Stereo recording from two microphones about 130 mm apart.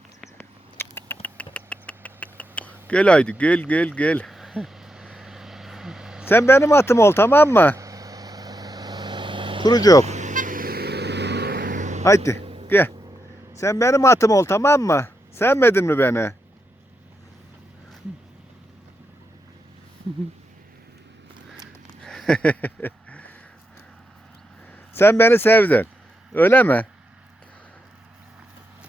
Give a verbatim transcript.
Gel haydi gel gel gel. Sen benim atım ol, tamam mı? Kurucuk. Haydi gel. Sen benim atım ol, tamam mı? Sevmedin mi beni? Sen beni sevdin. Öyle mi?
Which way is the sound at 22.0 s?
5° left (ahead or behind).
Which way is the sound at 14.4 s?
20° left (ahead or behind).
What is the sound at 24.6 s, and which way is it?
Speech, 15° left (ahead or behind).